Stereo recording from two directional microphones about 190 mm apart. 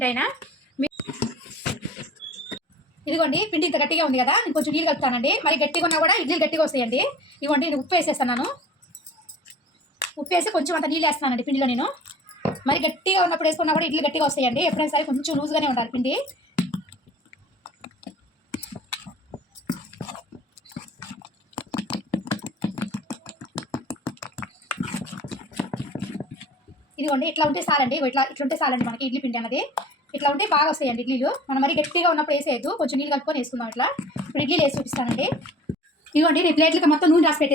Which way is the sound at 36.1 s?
45° left (ahead or behind).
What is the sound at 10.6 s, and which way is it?
A woman's voice, 20° left (ahead or behind).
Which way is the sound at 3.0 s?
25° left (ahead or behind).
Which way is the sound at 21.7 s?
25° left (ahead or behind).